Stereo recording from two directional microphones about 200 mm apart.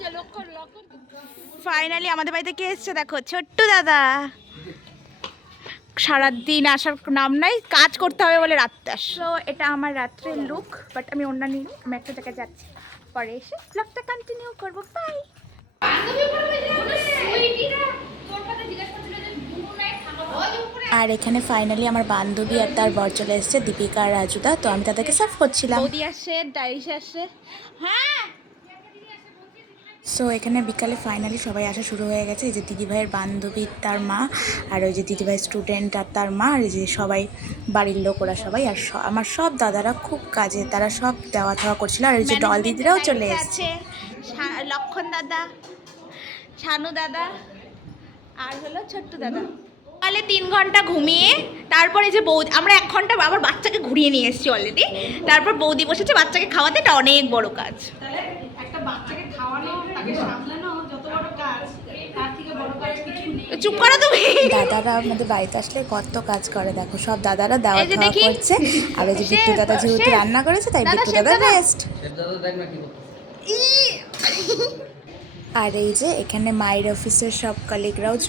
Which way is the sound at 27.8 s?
35° right (ahead or behind).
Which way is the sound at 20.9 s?
25° right (ahead or behind).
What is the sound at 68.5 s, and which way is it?
A woman's voice, 15° right (ahead or behind).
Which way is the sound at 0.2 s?
20° right (ahead or behind).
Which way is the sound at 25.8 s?
10° right (ahead or behind).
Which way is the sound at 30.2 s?
20° right (ahead or behind).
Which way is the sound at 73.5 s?
20° right (ahead or behind).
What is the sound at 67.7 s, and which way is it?
Speech, centre (ahead or behind).